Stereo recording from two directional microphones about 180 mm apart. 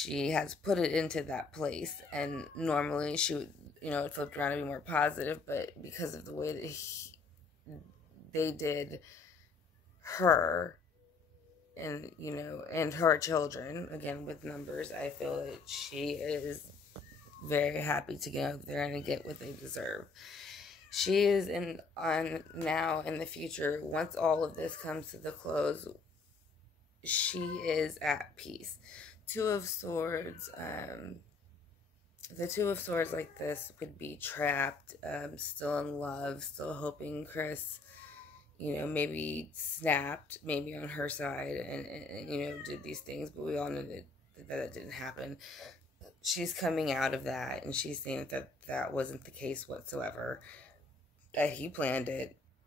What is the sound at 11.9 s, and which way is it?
Speech, 15° left (ahead or behind).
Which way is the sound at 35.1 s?
5° left (ahead or behind).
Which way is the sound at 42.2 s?
5° left (ahead or behind).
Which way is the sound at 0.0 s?
5° left (ahead or behind).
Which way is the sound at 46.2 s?
Centre (ahead or behind).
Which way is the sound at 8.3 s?
15° left (ahead or behind).